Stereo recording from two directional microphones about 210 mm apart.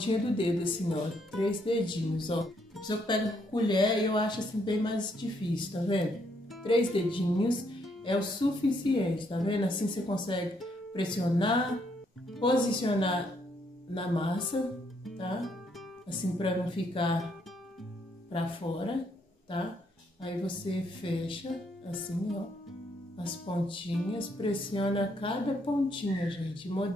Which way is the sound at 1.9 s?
20° left (ahead or behind).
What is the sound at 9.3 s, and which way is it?
Speech, 25° left (ahead or behind).